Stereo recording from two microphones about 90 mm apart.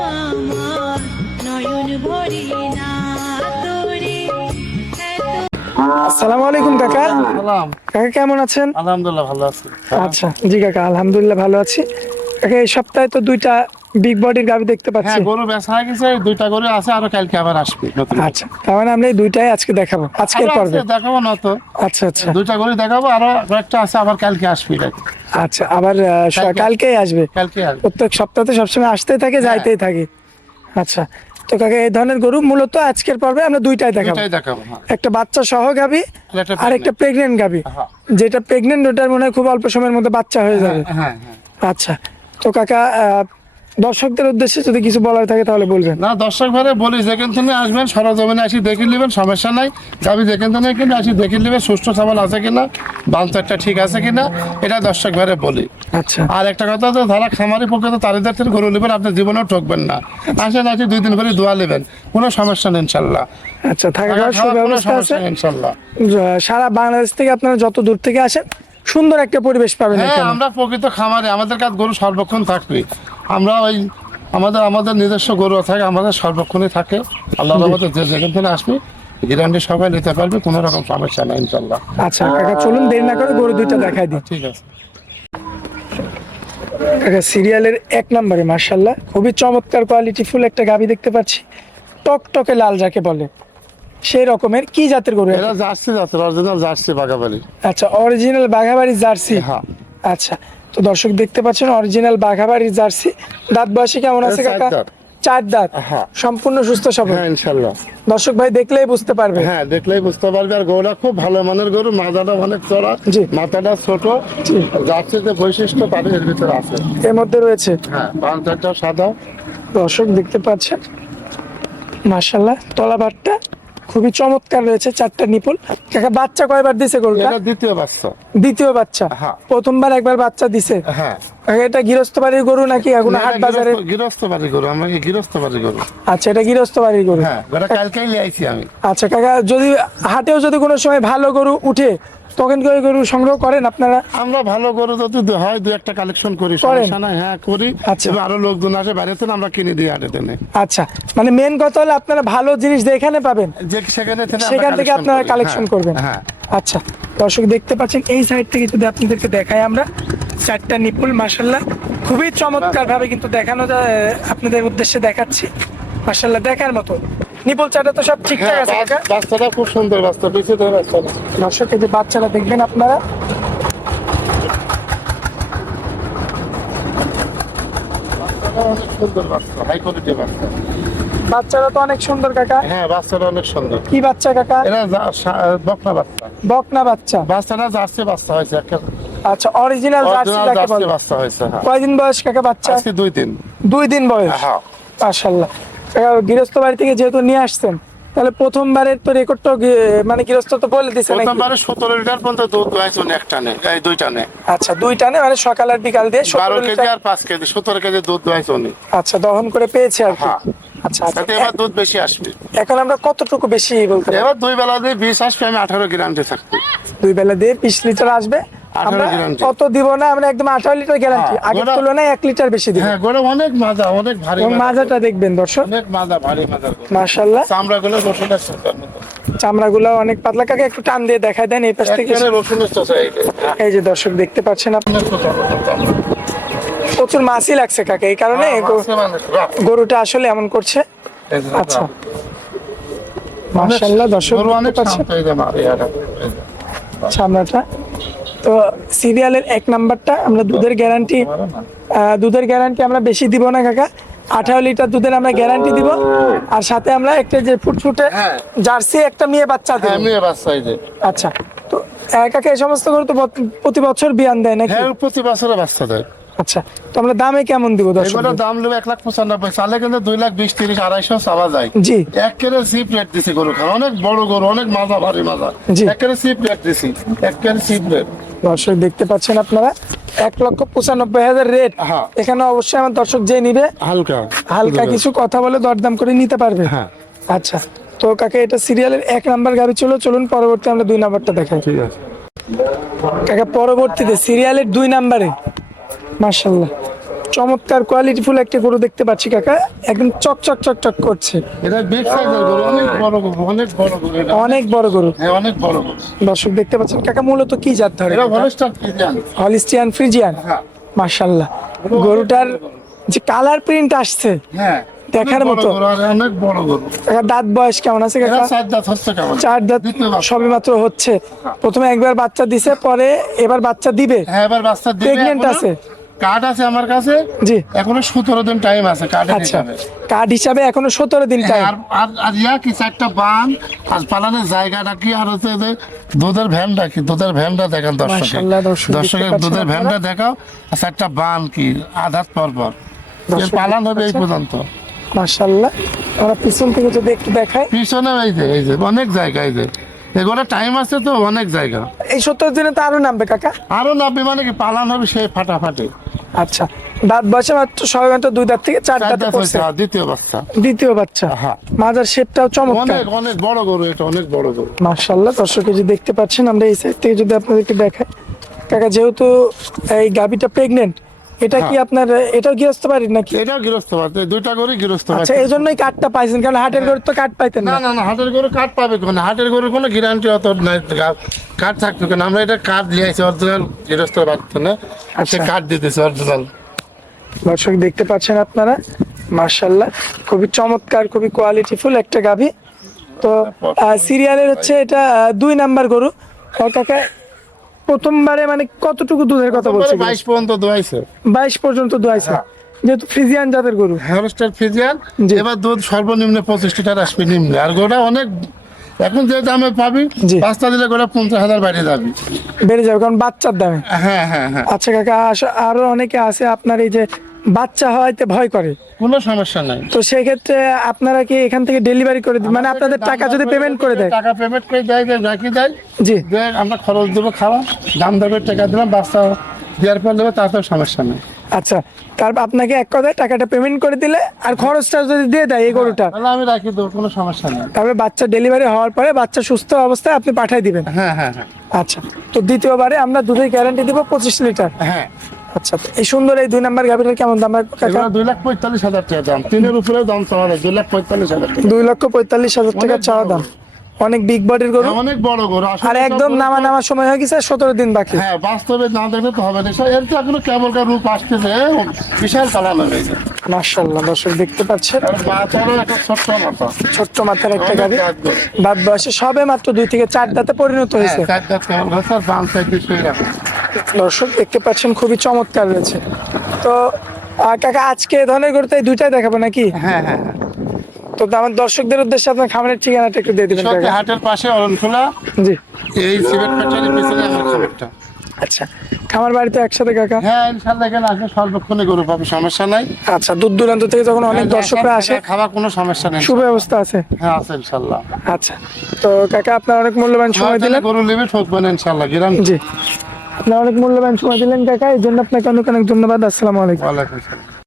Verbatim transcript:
আসসালামু আলাইকুম কাকা। কাকা কেমন আছেন? আলহামদুলিল্লাহ ভালো আছি। আচ্ছা জি কাকা আলহামদুলিল্লাহ ভালো আছি। কাকা এই সপ্তাহে তো দুইটা বিগ বডির গাভী দেখতে পাচ্ছি। হ্যাঁ গরু বেচা হয়ে গেছে, দুইটা গরু আছে, আর কালকে আবার আসবে নতুন। আচ্ছা তার মানে আমরা এই দুইটাই আজকে দেখাবো, আজকে পর্বে দেখাবো না তো। আচ্ছা আচ্ছা দুইটা গরু দেখাবো, আর একটা আছে আবার কালকে আসবে। আচ্ছা আবার কালকেই আসবে? কালকে আসবে। প্রত্যেক সপ্তাহে সবসময় আসতেই থাকে যাইতেই থাকে। আচ্ছা তো কাকা এই ধরনের গরু মূলত আজকের পর্বে আমরা দুইটাই দেখাবো। একটা বাচ্চা সহ গাভী আর একটা প্রেগনেন্ট গাভী। যেটা প্রেগনেন্ট ওটার মনে হয় খুব অল্প সময়ের মধ্যে বাচ্চা হয়ে যাবে। আচ্ছা তো কাকা দর্শকদের উদ্দেশ্যে যদি কিছু বলার থাকে তাহলে বলবেন। না দর্শক ভাইরা বলি যেখান থেকে আসবেন সরজমিনে আসি দেখে নেবেন, সমস্যা নাই। গাভী যেখান থেকে কিনে আসি দেখে নেবেন সুস্থ সবল আছে কিনা, বাচ্চাটা ঠিক আছে কিনা, এটা দর্শক ভাইরা বলি। আচ্ছা আর একটা কথা তো যারা খামারি পক্ষে তো তারিদার থেকে গরু নেবেন, আপনি জীবনেও ঠকবেন না। আসেন আসি দুই দিন করে দোয়া নেবেন, কোনো সমস্যা নেই ইনশাল্লাহ। আচ্ছা থাকার সুব্যবস্থা আছে ইনশাল্লাহ। সারা বাংলাদেশ থেকে আপনারা যত দূর থেকে আসেন সুন্দর একটা পরিবেশ পাবেন। হ্যাঁ আমরা প্রকৃত খামারে, আমাদের কাছে গরু সর্বক্ষণ থাকবে। আমরা ওই আমাদের আমাদের নিজস্ব গরু থাকে, আমাদের সর্বক্ষণই থাকে। আল্লাহর রহমতে যে যেখান থেকে আসবে গ্যারান্টি সবাই নিতে পারবে, কোনো রকম সমস্যা নাই ইনশাল্লাহ। আচ্ছা কাকা চলুন দেরি না করে গরু দুইটা দেখাই দিই। ঠিক আছে কাকা সিরিয়ালের এক নম্বরে মাশাআল্লাহ খুবই চমৎকার কোয়ালিটি ফুল একটা গাভী দেখতে পাচ্ছি, টকটকে লাল যাকে বলে সেই রকমের। কি জাতের গরু? এটা জার্সি জাতের, অরিজিনাল জার্সি বাঘাবাড়ি। আচ্ছা অরিজিনাল বাঘাবাড়ি জার্সি। হ্যাঁ আচ্ছা তো দর্শক দেখতে পাচ্ছেন অরিজিনাল বাঘাবাড়ির জার্সি। দাঁত বয়সে কেমন আছে কাকা? চার দাঁত। হ্যাঁ সম্পূর্ণ সুস্থ সবল। হ্যাঁ ইনশাআল্লাহ দর্শক ভাই দেখলেই বুঝতে পারবে। হ্যাঁ দেখলেই বুঝতে পারবে। আর গরুটা খুব ভালো মানের গরু, মাথাটা অনেক চড়া, জি মাথাটা ছোট, জি জার্সিতে বৈশিষ্ট্য পাবে এর ভিতরে আছে, এর মধ্যে রয়েছে। হ্যাঁ পাঁচটা সাদা দর্শক দেখতে পাচ্ছেন মাশাআল্লাহ। তলাবারটা খুবই চমৎকার রয়েছে, চারটা নিপুল। কাকা বাচ্চা কয়বার দিছে গরুটা? এটা দ্বিতীয় বাচ্চা। দ্বিতীয় বাচ্চা। হ্যাঁ প্রথমবার একবার বাচ্চা দিছে। হ্যাঁ এটা গৃহস্থ বাড়ির গরু নাকি এখন হাট বাজারে? গৃহস্থ বাড়ির গরু। আমরা কি গৃহস্থ বাড়ির গরু? আচ্ছা এটা গৃহস্থ বাড়ির গরু। হ্যাঁ এটা কালকেই নিয়ে আইছি আমি। আচ্ছা কাকা যদি হাটেও যদি কোনো সময় ভালো গরু উঠে তখন কি ওই গরু সংগ্রহ করেন আপনারা? আমরা ভালো গরু যদি হয় দুই একটা কালেকশন করি, সমস্যা নাই। হ্যাঁ করি। আচ্ছা আরো লোকজন আসে বাইরে থেকে, আমরা কিনে দিই হাটে দেনে। আচ্ছা মানে মেন কথা হলো আপনারা ভালো জিনিস যেখানে পাবেন যে সেখানে থেকে সেখান থেকে আপনারা কালেকশন করবেন। হ্যাঁ আচ্ছা দর্শক দেখতে পাচ্ছেন এই সাইড থেকে যদি আপনাদেরকে দেখাই আমরা, চারটা নিপুল মাশাআল্লাহ খুবই চমৎকার ভাবে কিন্তু দেখানো যায়, আপনাদের উদ্দেশ্যে দেখাচ্ছি। মাশাআল্লাহ দেখার মতো নিপুল চাটা তো সব ঠিকঠাক আছে কাকা? বাচ্চাটা খুব সুন্দর বাচ্চা, পিছে ধরে বাচ্চা। দর্শক এই যে বাচ্চাটা দেখবেন আপনারা, অনেক সুন্দর বাচ্চা, হাই কোয়ালিটি বাচ্চা। বাচ্চাটা তো অনেক সুন্দর কাকা। হ্যাঁ বাচ্চাটা অনেক সুন্দর। কি বাচ্চা কাকা? এটা বকনা বাচ্চা। বকনা বাচ্চা। বাচ্চাটা জার্সি বাচ্চা হয়েছে একটা। আচ্ছা অরিজিনাল জার্সি বাচ্চা হয়েছে। হ্যাঁ কয়দিন বয়স কাকা বাচ্চা? আজকে দুই দিন। দুই দিন বয়স। হ্যাঁ মাশাআল্লাহ। গৃহস্থ বাড়ি থেকে যেহেতু নিয়ে আসছেন তাহলে প্রথমবারের তো রেকর্ডটা মানে গৃহস্থ তো বলে দিয়েছে নাকি? প্রথমবারে সতেরো লিটার পর্যন্ত দুধ দোয়াইছে এক টানে, এই দুই টানে। আচ্ছা দুই টানে মানে সকাল আর বিকাল দিয়ে বারো কেজি আর পাঁচ কেজি সতেরো কেজি দুধ দোয়াইছে উনি। আচ্ছা দহন করে পেয়েছে আর কি। আচ্ছা তাতে এবার দুধ বেশি আসবে। এখন আমরা কতটুকু বেশি বলতে পারি? এবার দুই বেলা দিয়ে বিশ আসবে, আমি আঠারো গ্যারান্টি থাকবে। দুই বেলা দিয়ে বিশ লিটার আসবে, আমরা কত দিব না, আমরা একদম আঠারো লিটার গ্যারান্টি। আগের তুলনায় এক লিটার বেশি দিব। হ্যাঁ গরু অনেক মাজা, অনেক ভারী। মাজাটা দেখবেন দর্শক, অনেক মাজা, ভারী মাজা মাশাআল্লাহ। চামড়াগুলো রসুনের চোষার মতো, চামড়াগুলো অনেক পাতলা। কাকে একটু টান দিয়ে দেখায় দেন এই পাশ থেকে। রসুনের চোষা এই যে দর্শক দেখতে পাচ্ছেন আপনারা, প্রচুর মাছই লাগছে কাকে, এই কারণে গরুটা আসলে এমন করছে। আচ্ছা মাশাআল্লাহ দর্শক অনেক পাচ্ছেন চামড়াটা। তো সিরিয়ালের এক নাম্বারটা আমরা দুধের গ্যারান্টি, দুধের গ্যারান্টি আমরা বেশি দিব না কাকা, আঠারো লিটার দুধের আমরা গ্যারান্টি দিব। আর সাথে আমরা একটা যে ফুটফুটে জার্সি একটা মেয়ে বাচ্চা দেব। হ্যাঁ মেয়ে বাচ্চা এই যে। আচ্ছা তো একাকে এই সমস্ত গরু তো প্রতি বছর বিয়ান দেয় নাকি? হ্যাঁ প্রতি বছরে বাচ্চা দেয়। আচ্ছা তো আমরা দামে কেমন দিব দর্শক? এগুলোর দাম নেব এক লাখ পঁচানব্বই, চালে কিন্তু দুই লাখ বিশ তিরিশ আড়াইশো চাওয়া যায়। জি একেবারে সিপ রেট দিছি গরু, অনেক বড় গরু, অনেক মাজা ভারী মাজা, একেবারে সিপ রেট দিছি, একেবারে সিপ রেট। দর্শক দেখতে পাচ্ছেন আপনারা এক লক্ষ পঁচানব্বই হাজার রেট। এখানে অবশ্যই আমার দর্শক যে নিবে হালকা হালকা কিছু কথা বলে দরদাম করে নিতে পারবে। হ্যাঁ আচ্ছা তো কাকে এটা সিরিয়ালের এক নাম্বার গাড়ি ছিল, চলুন পরবর্তী আমরা দুই নাম্বারটা দেখাই। ঠিক আছে কাকা, পরবর্তীতে সিরিয়ালের দুই নাম্বারে মাশাআল্লাহ চমৎকার কোয়ালিটিফুল একটা গরু দেখতে পাচ্ছি কাকা, একদম চকচক চকচক করছে। এটা বিগ সাইজের গরু, অনেক বড় গরু, অনেক বড় গরু, অনেক বড় গরু। হ্যাঁ অনেক বড় গরু। দর্শক দেখতে পাচ্ছেন কাকা, মূলত কি জাত ধরে? এটা হলস্টাইন ফ্রিজিয়ান। Holstein Friesian. হ্যাঁ মাশাআল্লাহ গরুটার যে কালার প্রিন্ট আসছে, হ্যাঁ দেখার মতো, অনেক বড় গরু। দাঁত বয়স কেমন আছে কাকা? চার দাঁত হচ্ছে। কেমন? চার দাঁত সবেমাত্র হচ্ছে। প্রথমে একবার বাচ্চা দিছে, পরে এবার বাচ্চা দিবে। হ্যাঁ এবার বাচ্চা দিবে। প্রেগন্যান্ট আছে? কার্ড আছে আমার কাছে। জি এখনো সতেরো দিন টাইম আছে কার্ডের হিসাবে। কার্ড হিসাবে এখনো সতেরো দিন টাইম। আর আর ইয়া কি চারটা বান আর পালানের জায়গাটা কি, আর হচ্ছে যে দুধের ভ্যানটা কি, দুধের ভ্যানটা দেখান দর্শক। দর্শকের দুধের ভ্যানটা দেখাও, আর চারটা বান কি আধাত পর পর পালান হবে এই পর্যন্ত। মাশাআল্লাহ আমরা পিছন থেকে যদি একটু দেখাই, পিছনে এই যে এই যে অনেক জায়গা, এই যে এগুলো টাইম আছে তো অনেক জায়গা। এই সত্তর দিনে তো আরো নামবে কাকা? আরো নামবে মানে কি পালান হবে সেই ফাটাফাটি। আচ্ছা দাঁত বয়সে মাত্র সবে মাত্র দুই দাঁত থেকে চার দাঁত পড়ছে। দ্বিতীয় বাচ্চা। দ্বিতীয় বাচ্চা। হ্যাঁ মাজার শেপটাও চমৎকার, অনেক অনেক বড় গরু, এটা অনেক বড় গরু মাশাআল্লাহ। দর্শক যে দেখতে পাচ্ছেন, আমরা এই সাইড থেকে যদি আপনাদেরকে দেখাই কাকা, যেহেতু এই গাবিটা প্রেগন্যান্ট, এটা কি আপনার এটাও গৃহস্থ বাড়ি নাকি? এটাও গৃহস্থ বাড়ি, দুইটা গরু গৃহস্থ বাড়ি। আচ্ছা এইজন্যই কাটটা পাইছেন, কারণ হাটের গরু তো কাট পাইতেন না। না না হাটের গরু কাট পাবে কোন? হাটের গরু কোনো গ্যারান্টি অত নাই কাট থাকতো কেন? আমরা এটা কাট দিয়েছি অরিজিনাল গৃহস্থ বাড়ি না, সে কাট দিতেছে অরিজিনাল। দর্শক দেখতে পাচ্ছেন আপনারা মাশাআল্লাহ খুবই চমৎকার, খুবই কোয়ালিটিফুল একটা গাভী। তো সিরিয়ালের হচ্ছে এটা দুই নাম্বার গরু কাকা। প্রথমবারে মানে কতটুকু দুধের কথা বলছে? বাইশ পর্যন্ত দোয়াইছে। বাইশ পর্যন্ত দোয়াইছে, যেহেতু ফ্রিজিয়ান জাতের গরু, হলস্টাইন ফ্রিজিয়ান। এবার দুধ সর্বনিম্ন পঁচিশ লিটার আসবে নিম্নে। আর গোটা অনেক এখন যে দামে পাবি, পাঁচটা দিলে গোটা পঞ্চাশ হাজার বেড়ে যাবে, বেড়ে যাবে কারণ বাচ্চার দামে। হ্যাঁ হ্যাঁ হ্যাঁ। আচ্ছা কাকা, আরো অনেকে আছে আপনার এই যে বাচ্চা হওয়াতে ভয় করে, কোনো সমস্যা নাই। তো সেই ক্ষেত্রে আপনারা কি এখান থেকে ডেলিভারি করে দিন? মানে আপনাদের টাকা যদি পেমেন্ট করে দেয়? টাকা পেমেন্ট করে দেয়, রাখি দেয়। জি আমরা খরচ দেবো, খাওয়া দাম দেবে, টাকা দিলাম, বাচ্চা দেওয়ার পর দেবো, তাতেও সমস্যা নেই। আচ্ছা তারপর আপনাকে এক কথায় টাকাটা পেমেন্ট করে দিলে আর খরচটা যদি দিয়ে দেয় এই গরুটা, তাহলে আমি রাখি দেবো, কোনো সমস্যা নেই। তারপরে বাচ্চা ডেলিভারি হওয়ার পরে বাচ্চা সুস্থ অবস্থায় আপনি পাঠিয়ে দিবেন? হ্যাঁ হ্যাঁ হ্যাঁ। আচ্ছা তো দ্বিতীয়বারে আমরা দুধের গ্যারান্টি দিব পঁচিশ লিটার। হ্যাঁ আচ্ছা এই সুন্দর এই দুই নাম্বার গাভীটার কেমন দাম? দুই লাখ পঁয়তাল্লিশ হাজার টাকা দাম, তিনের উপরে দাম চাওয়া যায়। দুই লাখ পঁয়তাল্লিশ হাজার দুই লক্ষ পঁয়তাল্লিশ হাজার টাকা চাওয়া দাম। অনেক বিগ বডির গরু, অনেক বড় গরু, আর একদম নামা নামার সময় হয়ে গেছে, সতেরো দিন বাকি। হ্যাঁ বাস্তবে না দেখলে তো হবে না, এর তো এখনো কেবল রূপ আসতেছে, বিশাল কালার হয়েছে মাশাআল্লাহ। দর্শক দেখতে পাচ্ছেন মাথারও একটা ছোট্ট মাথা, ছোট্ট মাথার একটা গাভী, দাঁত বয়সে সবে মাত্র দুই থেকে চার দাঁতে পরিণত হয়েছে। চার দাঁত কেমন হয়েছে, আর বাম সাইডে শুয়ে রাখা। দর্শক দেখতে পাচ্ছেন খুবই চমৎকার রয়েছে। তো কাকা আজকে এই ধরনের গরু তো এই দুইটাই দেখাবো নাকি? হ্যাঁ হ্যাঁ। তো আমার দর্শকদের উদ্দেশ্যে আপনার খামারের ঠিকানাটা একটু দিয়ে দিবেন? হাটের পাশে অরণখোলা। জি এই সিমেন্ট ফ্যাক্টরির পিছনে আমার খামারটা। আচ্ছা খামার বাড়িতে একসাথে কাকা? হ্যাঁ ইনশাআল্লাহ এখানে আসলে সর্বক্ষণে গরু পাবে, সমস্যা নাই। আচ্ছা দূর দূরান্ত থেকে যখন অনেক দর্শকরা আসে, খাওয়া কোনো সমস্যা নেই, সুব্যবস্থা আছে? হ্যাঁ আছে ইনশাআল্লাহ। আচ্ছা তো কাকা আপনার অনেক মূল্যবান সময় দিলেন, গরু নেবে ঠকবেন ইনশাআল্লাহ গ্যারান্টি। জি আপনার অনেক মূল্যবান সময় দিলেন কাকা, এই জন্য আপনাকে অনেক অনেক ধন্যবাদ। আসসালামু আলাইকুম। ওয়া আলাইকুম আসসালাম।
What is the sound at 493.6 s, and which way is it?
Speech, centre (ahead or behind).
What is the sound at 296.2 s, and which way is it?
Speech, centre (ahead or behind).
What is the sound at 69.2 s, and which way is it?
Speech, 5° left (ahead or behind).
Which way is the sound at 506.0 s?
Centre (ahead or behind).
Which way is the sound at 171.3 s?
20° right (ahead or behind).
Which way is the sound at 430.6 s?
20° left (ahead or behind).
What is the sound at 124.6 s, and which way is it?
Speech, 15° left (ahead or behind).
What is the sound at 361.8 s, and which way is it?
Speech, centre (ahead or behind).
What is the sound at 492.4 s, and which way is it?
Speech, centre (ahead or behind).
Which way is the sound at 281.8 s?
20° right (ahead or behind).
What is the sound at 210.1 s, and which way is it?
Speech, 20° left (ahead or behind).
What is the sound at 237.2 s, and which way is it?
Speech, centre (ahead or behind).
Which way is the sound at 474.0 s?
10° left (ahead or behind).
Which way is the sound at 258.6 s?
Centre (ahead or behind).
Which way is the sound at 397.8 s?
5° left (ahead or behind).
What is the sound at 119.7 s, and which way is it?
Speech, 10° left (ahead or behind).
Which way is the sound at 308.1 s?
10° left (ahead or behind).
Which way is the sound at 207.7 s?
20° left (ahead or behind).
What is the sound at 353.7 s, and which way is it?
A man's voice, 20° left (ahead or behind).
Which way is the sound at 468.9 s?
5° left (ahead or behind).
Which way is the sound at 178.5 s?
25° left (ahead or behind).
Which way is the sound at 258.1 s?
20° right (ahead or behind).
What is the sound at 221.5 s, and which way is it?
Speech, 20° left (ahead or behind).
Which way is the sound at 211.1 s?
20° left (ahead or behind).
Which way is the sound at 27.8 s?
5° left (ahead or behind).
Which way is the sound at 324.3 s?
15° left (ahead or behind).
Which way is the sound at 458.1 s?
20° right (ahead or behind).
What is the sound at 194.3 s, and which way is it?
Speech, 20° left (ahead or behind).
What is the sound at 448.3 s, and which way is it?
A man's voice, 25° left (ahead or behind).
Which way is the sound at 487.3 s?
25° left (ahead or behind).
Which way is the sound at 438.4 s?
10° left (ahead or behind).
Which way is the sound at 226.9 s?
15° left (ahead or behind).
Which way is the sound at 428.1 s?
15° left (ahead or behind).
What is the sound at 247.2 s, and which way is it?
Speech, 10° left (ahead or behind).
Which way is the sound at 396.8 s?
20° right (ahead or behind).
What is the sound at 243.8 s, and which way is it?
Speech, 15° left (ahead or behind).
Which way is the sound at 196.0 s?
5° left (ahead or behind).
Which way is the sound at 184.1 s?
Centre (ahead or behind).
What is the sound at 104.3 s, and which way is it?
Speech, 25° left (ahead or behind).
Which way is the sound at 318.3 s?
15° left (ahead or behind).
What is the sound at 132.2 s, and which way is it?
Speech, 10° left (ahead or behind).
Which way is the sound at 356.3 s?
5° left (ahead or behind).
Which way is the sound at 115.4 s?
20° left (ahead or behind).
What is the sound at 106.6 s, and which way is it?
Speech, 5° left (ahead or behind).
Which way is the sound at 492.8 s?
15° left (ahead or behind).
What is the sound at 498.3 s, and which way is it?
A man's voice, 15° left (ahead or behind).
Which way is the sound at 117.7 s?
25° left (ahead or behind).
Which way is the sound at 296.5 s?
20° left (ahead or behind).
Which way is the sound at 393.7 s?
10° left (ahead or behind).